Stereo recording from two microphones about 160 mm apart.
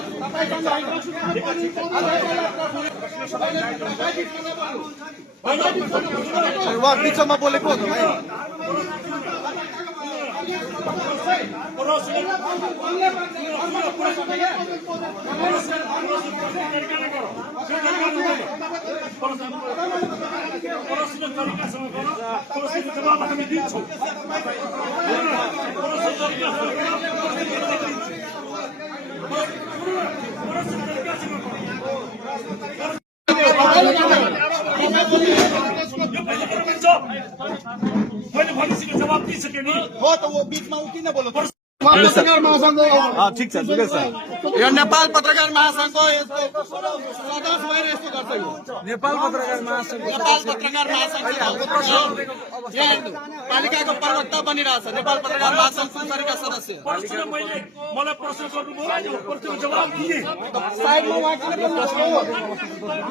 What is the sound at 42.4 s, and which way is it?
Speech, 50° right (ahead or behind).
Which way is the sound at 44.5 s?
10° right (ahead or behind).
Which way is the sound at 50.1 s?
45° right (ahead or behind).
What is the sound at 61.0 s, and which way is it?
Speech, 35° right (ahead or behind).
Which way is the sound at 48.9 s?
15° right (ahead or behind).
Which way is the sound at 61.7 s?
25° right (ahead or behind).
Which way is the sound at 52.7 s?
40° right (ahead or behind).